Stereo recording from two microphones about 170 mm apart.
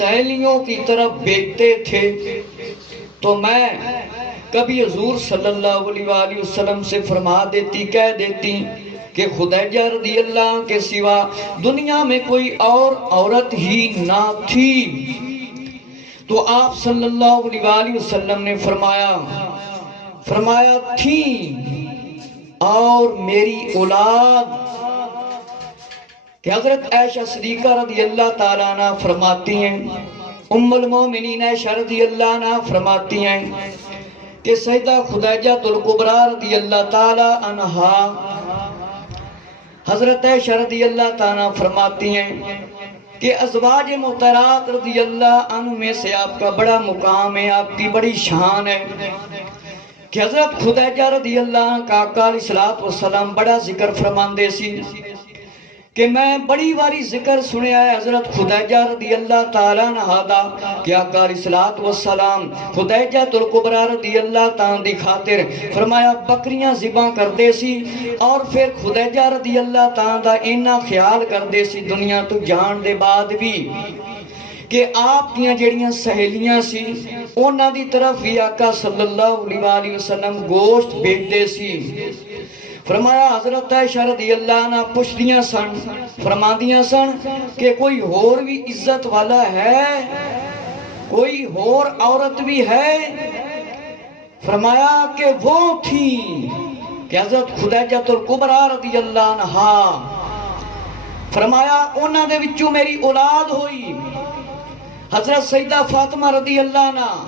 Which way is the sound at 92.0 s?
50° right (ahead or behind).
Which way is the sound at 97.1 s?
50° right (ahead or behind).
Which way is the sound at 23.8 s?
40° right (ahead or behind).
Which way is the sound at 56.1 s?
55° right (ahead or behind).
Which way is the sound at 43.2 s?
55° right (ahead or behind).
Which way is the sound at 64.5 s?
55° right (ahead or behind).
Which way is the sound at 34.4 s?
40° right (ahead or behind).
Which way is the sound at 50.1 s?
50° right (ahead or behind).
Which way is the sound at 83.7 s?
55° right (ahead or behind).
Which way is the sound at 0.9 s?
40° right (ahead or behind).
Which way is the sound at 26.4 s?
40° right (ahead or behind).